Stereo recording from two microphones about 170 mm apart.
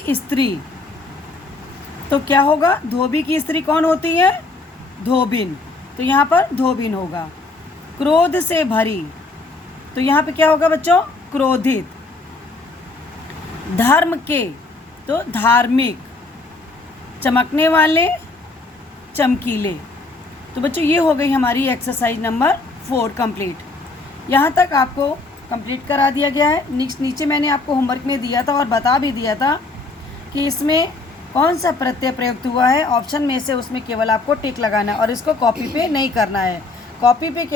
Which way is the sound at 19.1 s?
15° left (ahead or behind).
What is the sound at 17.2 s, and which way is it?
A woman's voice, 15° left (ahead or behind).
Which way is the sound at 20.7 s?
15° left (ahead or behind).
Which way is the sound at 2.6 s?
10° left (ahead or behind).